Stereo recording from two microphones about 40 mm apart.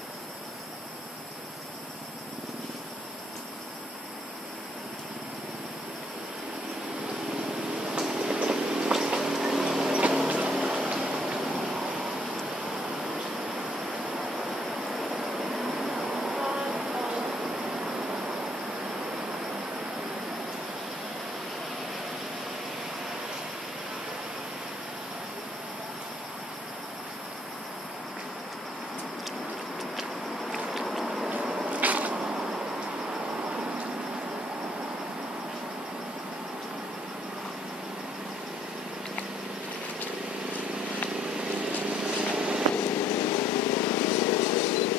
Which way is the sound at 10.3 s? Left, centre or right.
Right.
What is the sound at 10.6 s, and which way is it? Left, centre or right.
Vehicle, centre.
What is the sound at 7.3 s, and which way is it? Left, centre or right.
Vehicle, centre.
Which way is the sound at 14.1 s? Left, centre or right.
Centre.